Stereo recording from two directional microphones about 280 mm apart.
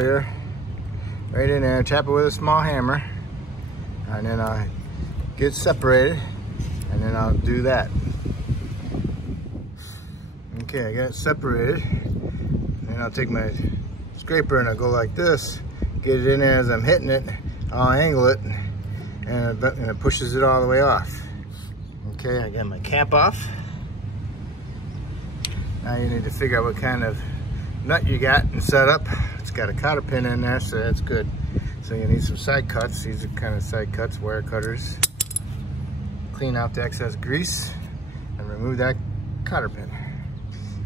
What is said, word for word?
Here, right in there, tap it with a small hammer, and then I get separated, and then I'll do that. Okay, I got it separated. Then I'll take my scraper and I'll go like this, get it in there as I'm hitting it, I'll angle it, and it, and it pushes it all the way off. Okay, I got my cap off. Now you need to figure out what kind of nut you got and set up. It's got a cotter pin in there, so that's good. So you need some side cuts. These are kind of side cuts, wire cutters. Clean out the excess grease and remove that cotter pin.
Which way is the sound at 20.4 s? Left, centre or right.
Centre.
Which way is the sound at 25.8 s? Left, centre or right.
Centre.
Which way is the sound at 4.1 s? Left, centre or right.
Centre.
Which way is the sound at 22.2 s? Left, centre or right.
Centre.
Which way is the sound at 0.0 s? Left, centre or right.
Centre.